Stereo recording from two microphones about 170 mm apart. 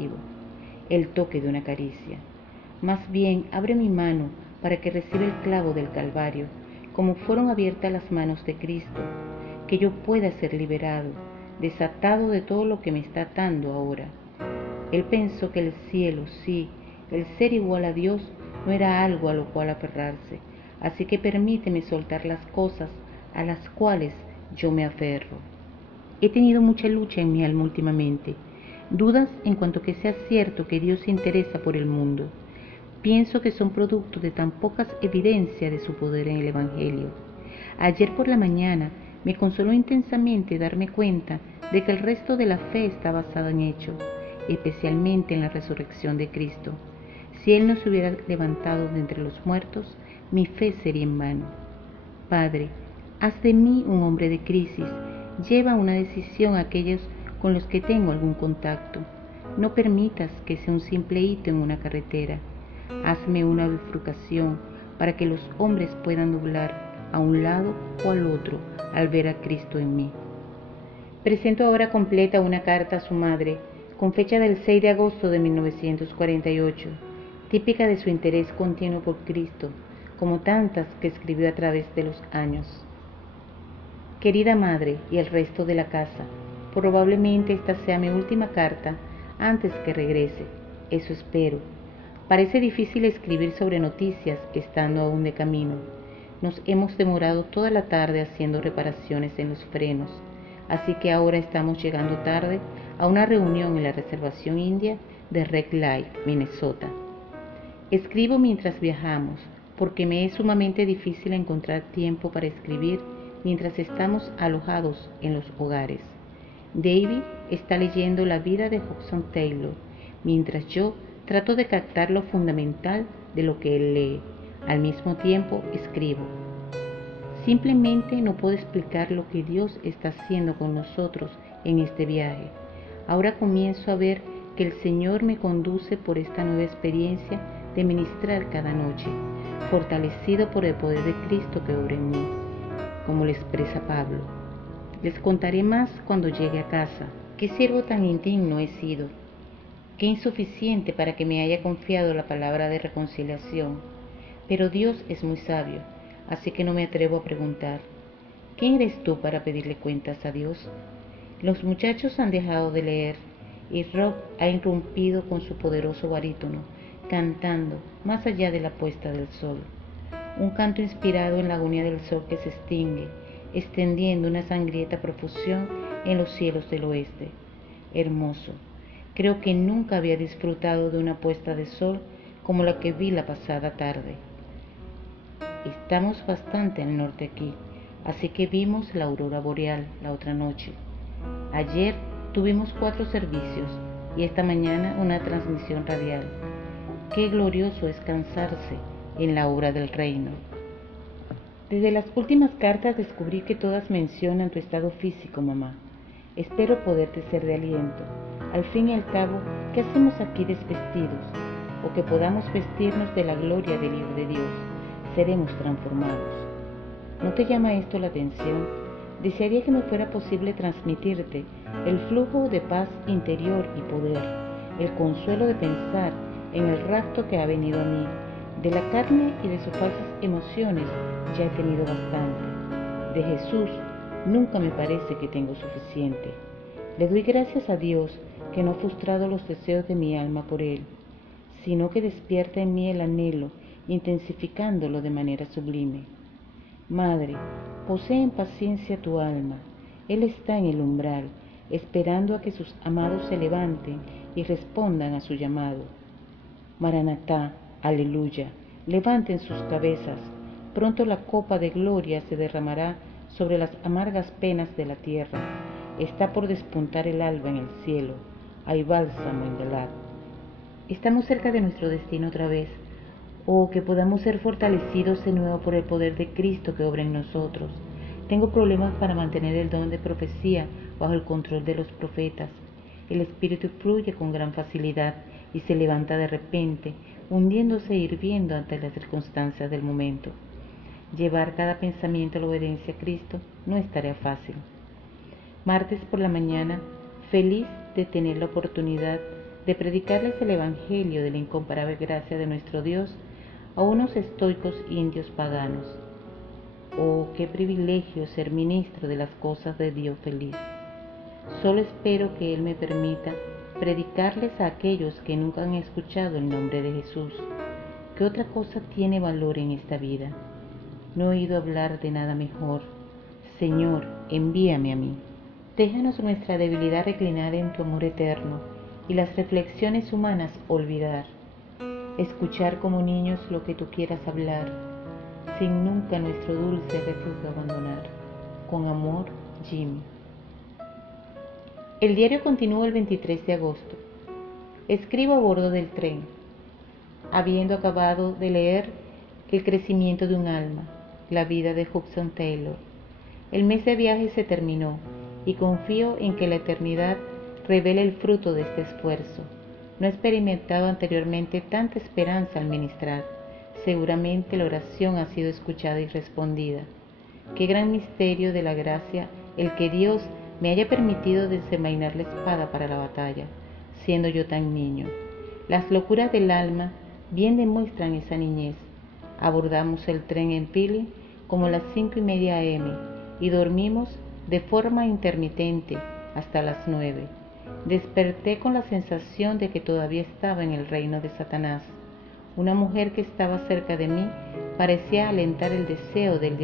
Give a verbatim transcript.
el toque de una caricia. Más bien abre mi mano para que reciba el clavo del Calvario, como fueron abiertas las manos de Cristo, que yo pueda ser liberado, desatado de todo lo que me está atando ahora. Él pensó que el cielo, sí, el ser igual a Dios, no era algo a lo cual aferrarse, así que permíteme soltar las cosas a las cuales yo me aferro. He tenido mucha lucha en mi alma últimamente, dudas en cuanto que sea cierto que Dios se interesa por el mundo. Pienso que son producto de tan pocas evidencias de su poder en el Evangelio. Ayer por la mañana me consoló intensamente darme cuenta de que el resto de la fe está basada en hechos, especialmente en la resurrección de Cristo. Si Él no se hubiera levantado de entre los muertos, mi fe sería en vano. Padre, haz de mí un hombre de crisis. Lleva una decisión a aquellos con los que tengo algún contacto. No permitas que sea un simple hito en una carretera. Hazme una bifurcación para que los hombres puedan doblar a un lado o al otro al ver a Cristo en mí. Presento ahora completa una carta a su madre, con fecha del seis de agosto de mil novecientos cuarenta y ocho, típica de su interés continuo por Cristo, como tantas que escribió a través de los años. Querida madre y el resto de la casa, probablemente esta sea mi última carta antes que regrese, eso espero. Parece difícil escribir sobre noticias estando aún de camino. Nos hemos demorado toda la tarde haciendo reparaciones en los frenos, así que ahora estamos llegando tarde a una reunión en la reservación india de Red Lake, Minnesota. Escribo mientras viajamos, porque me es sumamente difícil encontrar tiempo para escribir mientras estamos alojados en los hogares. David está leyendo la vida de Hudson Taylor, mientras yo trato de captar lo fundamental de lo que él lee. Al mismo tiempo escribo. Simplemente no puedo explicar lo que Dios está haciendo con nosotros en este viaje. Ahora comienzo a ver que el Señor me conduce por esta nueva experiencia de ministrar cada noche, fortalecido por el poder de Cristo que obra en mí, como lo expresa Pablo. Les contaré más cuando llegue a casa. ¿Qué siervo tan indigno he sido? Qué insuficiente para que me haya confiado la palabra de reconciliación. Pero Dios es muy sabio, así que no me atrevo a preguntar. ¿Quién eres tú para pedirle cuentas a Dios? Los muchachos han dejado de leer y Rob ha irrumpido con su poderoso barítono, cantando más allá de la puesta del sol. Un canto inspirado en la agonía del sol que se extingue, extendiendo una sangrienta profusión en los cielos del oeste. Hermoso. Creo que nunca había disfrutado de una puesta de sol como la que vi la pasada tarde. Estamos bastante al norte aquí, así que vimos la aurora boreal la otra noche. Ayer tuvimos cuatro servicios y esta mañana una transmisión radial. Qué glorioso es cansarse en la obra del reino. Desde las últimas cartas descubrí que todas mencionan tu estado físico, mamá. Espero poderte ser de aliento. Al fin y al cabo, ¿qué hacemos aquí desvestidos? O que podamos vestirnos de la gloria del Hijo de Dios. Seremos transformados. ¿No te llama esto la atención? Desearía que me fuera posible transmitirte el flujo de paz interior y poder, el consuelo de pensar en el rapto que ha venido a mí. De la carne y de sus falsas emociones ya he tenido bastante. De Jesús nunca me parece que tengo suficiente. Le doy gracias a Dios que no ha frustrado los deseos de mi alma por Él, sino que despierta en mí el anhelo, intensificándolo de manera sublime. Madre, posee en paciencia tu alma. Él está en el umbral, esperando a que sus amados se levanten y respondan a su llamado. Maranatá, aleluya, levanten sus cabezas. Pronto la copa de gloria se derramará sobre las amargas penas de la tierra. Está por despuntar el alba en el cielo. Hay bálsamo en Galaad. Estamos cerca de nuestro destino otra vez. Oh, que podamos ser fortalecidos de nuevo por el poder de Cristo que obra en nosotros. Tengo problemas para mantener el don de profecía bajo el control de los profetas. El espíritu fluye con gran facilidad y se levanta de repente, hundiéndose e hirviendo ante las circunstancias del momento. Llevar cada pensamiento a la obediencia a Cristo no es tarea fácil. Martes por la mañana, feliz de tener la oportunidad de predicarles el Evangelio de la incomparable gracia de nuestro Dios a unos estoicos indios paganos. Oh, qué privilegio ser ministro de las cosas de Dios feliz. Solo espero que Él me permita predicarles a aquellos que nunca han escuchado el nombre de Jesús. ¿Qué otra cosa tiene valor en esta vida? No he oído hablar de nada mejor. Señor, envíame a mí. Déjanos nuestra debilidad reclinar en tu amor eterno y las reflexiones humanas olvidar. Escuchar como niños lo que tú quieras hablar, sin nunca nuestro dulce refugio abandonar. Con amor, Jimmy. El diario continúa el veintitrés de agosto. Escribo a bordo del tren, habiendo acabado de leer El crecimiento de un alma, la vida de Hudson Taylor. El mes de viaje se terminó y confío en que la eternidad revele el fruto de este esfuerzo. No he experimentado anteriormente tanta esperanza al ministrar. Seguramente la oración ha sido escuchada y respondida. Qué gran misterio de la gracia el que Dios me haya permitido desenvainar la espada para la batalla, siendo yo tan niño. Las locuras del alma bien demuestran esa niñez. Abordamos el tren en Pili como a las cinco y media a eme y dormimos de forma intermitente hasta las nueve. Desperté con la sensación de que todavía estaba en el reino de Satanás. Una mujer que estaba cerca de mí parecía alentar el deseo del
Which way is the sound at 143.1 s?
60° left (ahead or behind).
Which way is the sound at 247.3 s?
Centre (ahead or behind).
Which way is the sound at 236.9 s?
45° left (ahead or behind).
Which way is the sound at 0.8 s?
55° left (ahead or behind).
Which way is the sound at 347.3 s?
60° left (ahead or behind).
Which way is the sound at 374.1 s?
55° left (ahead or behind).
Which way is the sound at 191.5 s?
60° left (ahead or behind).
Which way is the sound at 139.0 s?
Centre (ahead or behind).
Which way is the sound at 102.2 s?
60° left (ahead or behind).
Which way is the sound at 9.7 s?
55° left (ahead or behind).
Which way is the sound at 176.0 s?
60° left (ahead or behind).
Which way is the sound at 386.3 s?
60° left (ahead or behind).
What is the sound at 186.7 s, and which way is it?
Speech, 60° left (ahead or behind).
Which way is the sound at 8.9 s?
Centre (ahead or behind).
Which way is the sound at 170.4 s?
60° left (ahead or behind).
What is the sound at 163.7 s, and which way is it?
A woman's voice, 60° left (ahead or behind).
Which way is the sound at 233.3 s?
Centre (ahead or behind).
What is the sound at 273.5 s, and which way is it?
Speech, 40° left (ahead or behind).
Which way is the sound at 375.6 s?
60° left (ahead or behind).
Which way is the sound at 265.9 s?
40° left (ahead or behind).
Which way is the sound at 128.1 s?
60° left (ahead or behind).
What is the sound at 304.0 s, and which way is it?
Speech, 55° left (ahead or behind).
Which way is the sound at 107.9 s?
60° left (ahead or behind).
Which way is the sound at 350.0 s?
60° left (ahead or behind).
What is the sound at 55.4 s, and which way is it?
A woman's voice, 60° left (ahead or behind).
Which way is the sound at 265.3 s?
Centre (ahead or behind).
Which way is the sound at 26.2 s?
60° left (ahead or behind).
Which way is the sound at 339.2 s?
50° left (ahead or behind).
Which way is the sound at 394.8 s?
60° left (ahead or behind).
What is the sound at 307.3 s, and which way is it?
Speech, 60° left (ahead or behind).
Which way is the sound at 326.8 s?
60° left (ahead or behind).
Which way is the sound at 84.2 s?
55° left (ahead or behind).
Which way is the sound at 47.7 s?
60° left (ahead or behind).